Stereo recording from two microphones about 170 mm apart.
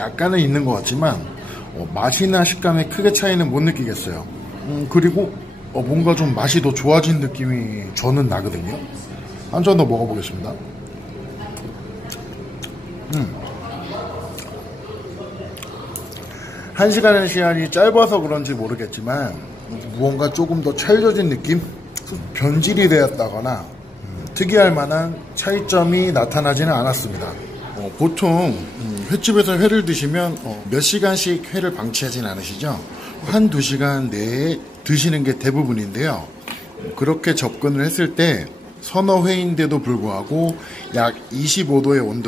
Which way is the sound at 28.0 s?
Centre (ahead or behind).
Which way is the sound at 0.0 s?
10° left (ahead or behind).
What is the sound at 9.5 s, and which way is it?
A man's voice, centre (ahead or behind).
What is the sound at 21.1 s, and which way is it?
Speech, 20° left (ahead or behind).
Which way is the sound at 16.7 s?
15° left (ahead or behind).